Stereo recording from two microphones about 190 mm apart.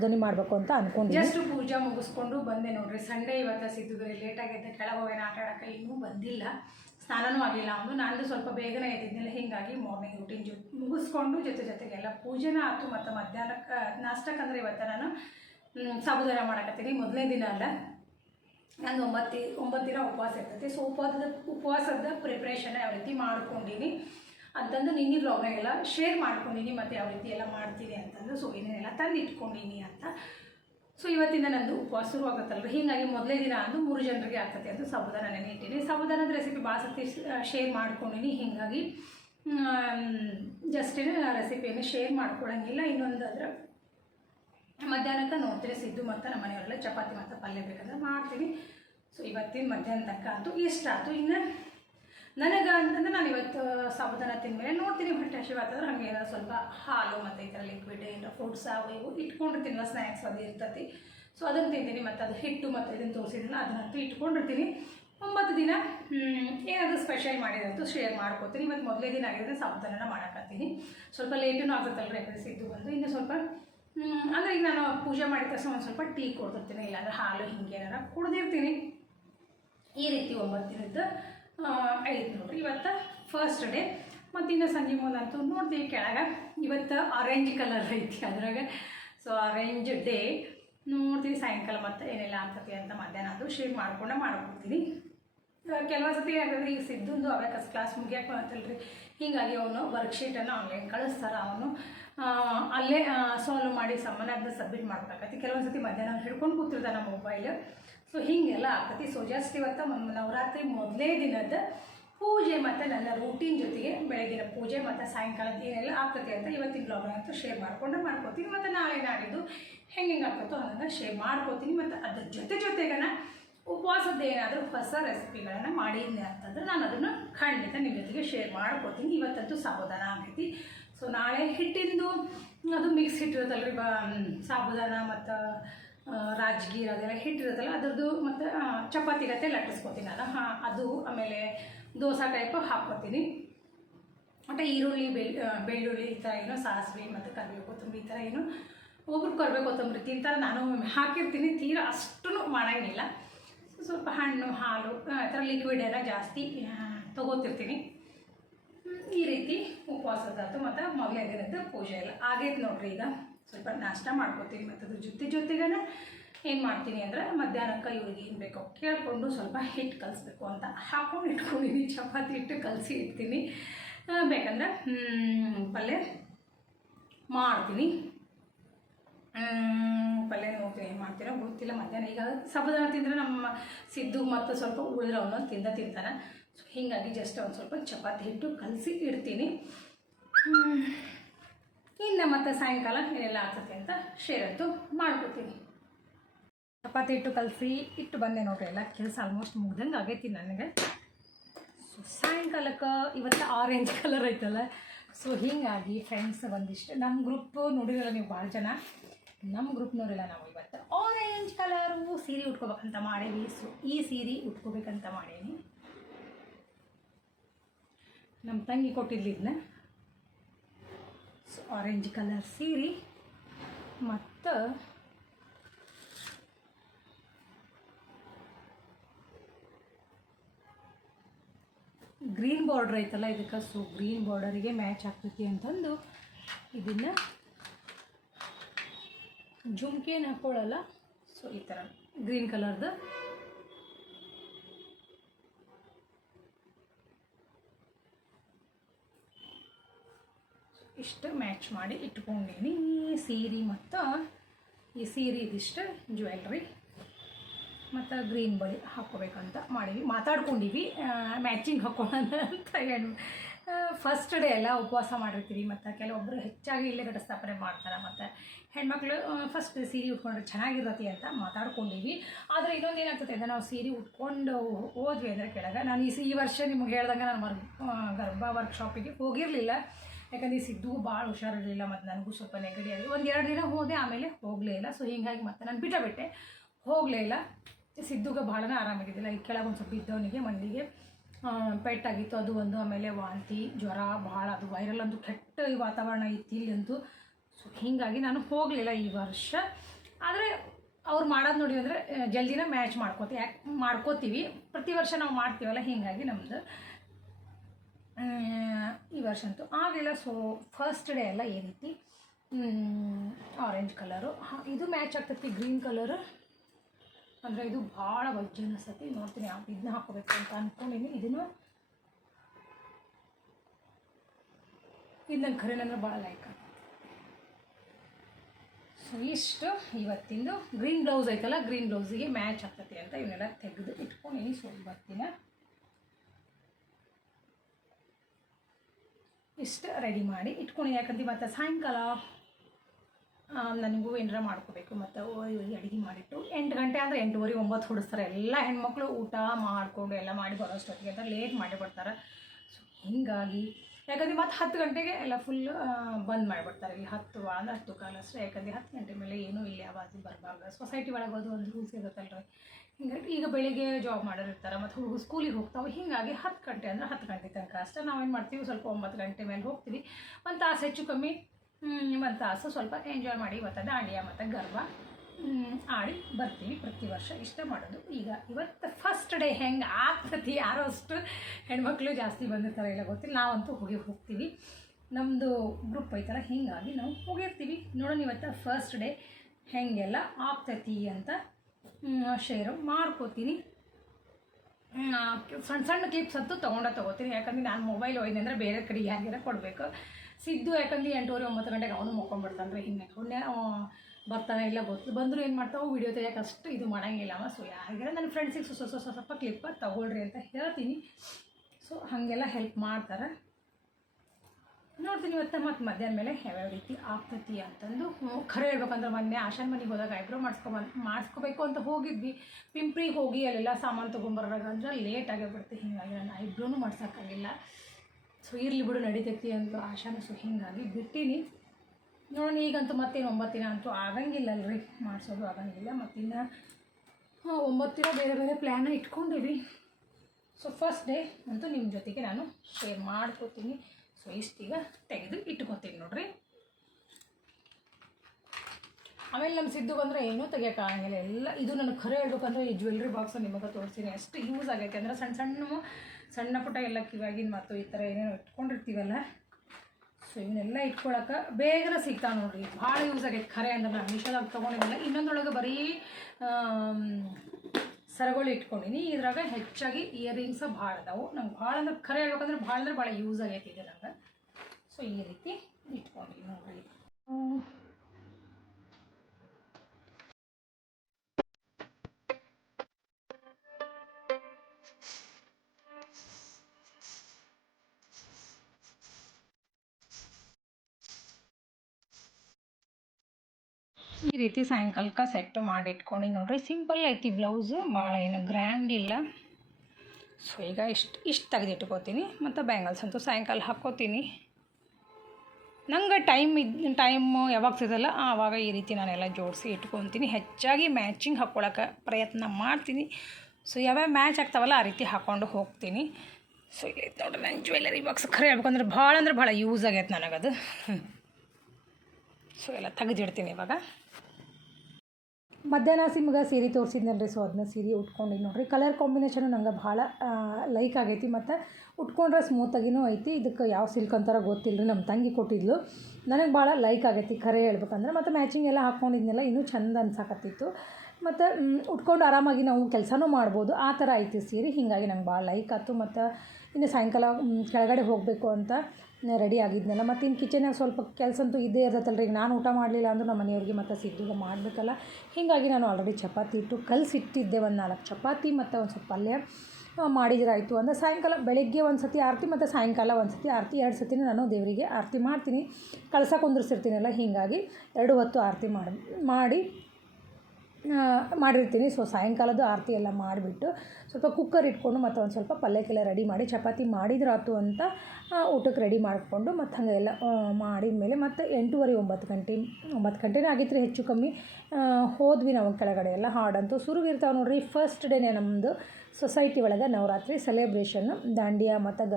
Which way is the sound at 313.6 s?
15° left (ahead or behind).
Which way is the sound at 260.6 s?
10° left (ahead or behind).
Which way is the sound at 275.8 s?
10° left (ahead or behind).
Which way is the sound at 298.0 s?
5° left (ahead or behind).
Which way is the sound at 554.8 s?
30° right (ahead or behind).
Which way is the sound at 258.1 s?
10° left (ahead or behind).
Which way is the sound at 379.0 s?
5° left (ahead or behind).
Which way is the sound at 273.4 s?
15° left (ahead or behind).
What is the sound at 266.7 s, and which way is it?
A woman's voice, 10° left (ahead or behind).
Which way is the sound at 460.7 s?
10° left (ahead or behind).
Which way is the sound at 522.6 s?
5° left (ahead or behind).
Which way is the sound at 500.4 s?
10° left (ahead or behind).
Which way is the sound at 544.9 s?
20° right (ahead or behind).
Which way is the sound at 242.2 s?
10° left (ahead or behind).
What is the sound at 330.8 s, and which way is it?
A woman's voice, 15° left (ahead or behind).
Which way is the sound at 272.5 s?
30° left (ahead or behind).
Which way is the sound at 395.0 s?
10° left (ahead or behind).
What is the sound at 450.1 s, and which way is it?
A woman's voice, 25° left (ahead or behind).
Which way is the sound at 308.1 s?
15° left (ahead or behind).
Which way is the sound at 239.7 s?
35° left (ahead or behind).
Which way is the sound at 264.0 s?
15° left (ahead or behind).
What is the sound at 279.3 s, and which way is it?
A woman's voice, 10° left (ahead or behind).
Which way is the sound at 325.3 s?
10° left (ahead or behind).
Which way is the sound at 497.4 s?
Centre (ahead or behind).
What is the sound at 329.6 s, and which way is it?
A woman's voice, 15° left (ahead or behind).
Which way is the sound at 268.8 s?
15° left (ahead or behind).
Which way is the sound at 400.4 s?
5° left (ahead or behind).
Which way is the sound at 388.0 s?
5° left (ahead or behind).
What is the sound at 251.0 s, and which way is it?
A woman's voice, 10° left (ahead or behind).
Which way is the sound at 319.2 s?
10° left (ahead or behind).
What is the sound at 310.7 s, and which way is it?
A woman's voice, 15° left (ahead or behind).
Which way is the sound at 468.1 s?
10° left (ahead or behind).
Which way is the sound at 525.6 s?
15° right (ahead or behind).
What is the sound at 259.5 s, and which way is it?
A woman's voice, 15° left (ahead or behind).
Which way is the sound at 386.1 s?
10° left (ahead or behind).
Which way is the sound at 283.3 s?
10° left (ahead or behind).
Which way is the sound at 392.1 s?
10° left (ahead or behind).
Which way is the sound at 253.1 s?
15° left (ahead or behind).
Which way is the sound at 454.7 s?
Centre (ahead or behind).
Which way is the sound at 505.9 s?
5° left (ahead or behind).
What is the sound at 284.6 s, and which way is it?
A woman's voice, 10° left (ahead or behind).